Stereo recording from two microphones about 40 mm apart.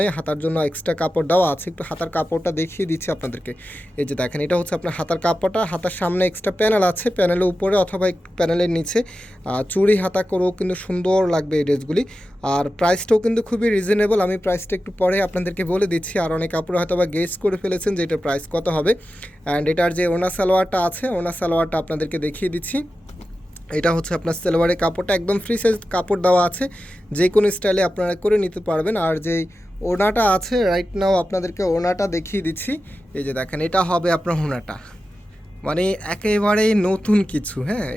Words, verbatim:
হাতার জন্য এক্সট্রা কাপড় দেওয়া আছে, একটু হাতার কাপড়টা দেখিয়ে দিচ্ছি আপনাদেরকে। এই যে দেখেন, এটা হচ্ছে আপনার হাতার কাপড়টা, হাতার সামনে এক্সট্রা প্যানেল আছে, প্যানেলের উপরে অথবা প্যানেলের নিচে চুড়ি হাতা করেও কিন্তু সুন্দর লাগবে এই ড্রেসগুলি। আর প্রাইসটাও কিন্তু খুবই রিজনেবল, আমি প্রাইসটা একটু পরে আপনাদেরকে বলে দিচ্ছি। আর অনেক আপুরা হয়তো বা গেস করে ফেলেছেন যে এটার প্রাইস কত হবে। অ্যান্ড এটার যে ওনা সালোয়ারটা আছে, ওনা সালোয়ারটা আপনাদেরকে দেখিয়ে দিচ্ছি। এটা হচ্ছে আপনার সালোয়ারের কাপড়টা একদম ফ্রি সাইজ কাপড় দেওয়া আছে, যে কোনো স্টাইলে আপনারা করে নিতে পারবেন। আর যেই ওনাটা আছে রাইট নাও আপনাদেরকে ওনাটা দেখিয়ে দিচ্ছি। এই যে দেখেন, এটা হবে আপনার ওনাটা, মানে একেবারেই নতুন কিছু। হ্যাঁ,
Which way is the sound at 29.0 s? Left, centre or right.
Left.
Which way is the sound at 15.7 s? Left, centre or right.
Left.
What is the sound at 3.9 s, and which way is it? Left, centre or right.
Speech, left.